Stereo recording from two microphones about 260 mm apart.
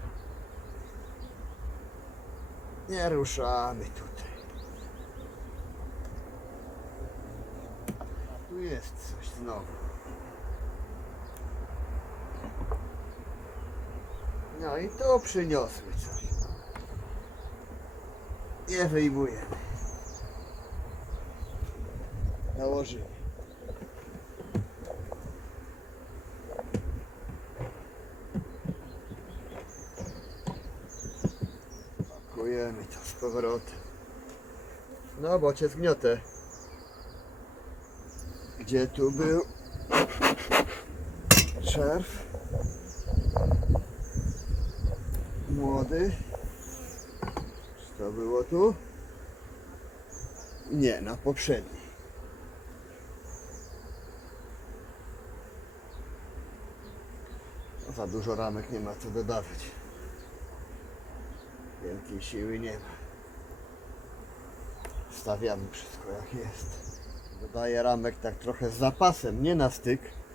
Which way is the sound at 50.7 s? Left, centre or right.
Centre.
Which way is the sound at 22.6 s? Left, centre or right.
Left.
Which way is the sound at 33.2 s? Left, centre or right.
Centre.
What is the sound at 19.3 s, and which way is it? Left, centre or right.
Speech, centre.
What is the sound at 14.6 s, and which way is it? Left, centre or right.
Speech, centre.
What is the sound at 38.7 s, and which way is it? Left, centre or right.
Speech, centre.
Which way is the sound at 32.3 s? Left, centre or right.
Centre.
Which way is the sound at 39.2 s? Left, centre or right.
Centre.